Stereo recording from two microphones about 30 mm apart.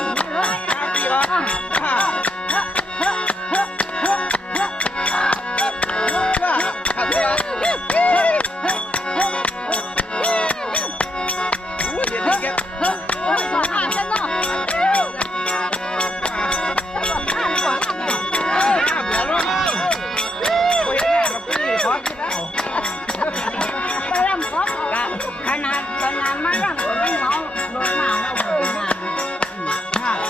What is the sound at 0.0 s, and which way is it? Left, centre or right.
Music, left.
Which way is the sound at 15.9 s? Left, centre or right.
Left.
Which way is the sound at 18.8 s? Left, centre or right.
Left.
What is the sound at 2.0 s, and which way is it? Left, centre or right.
Music, left.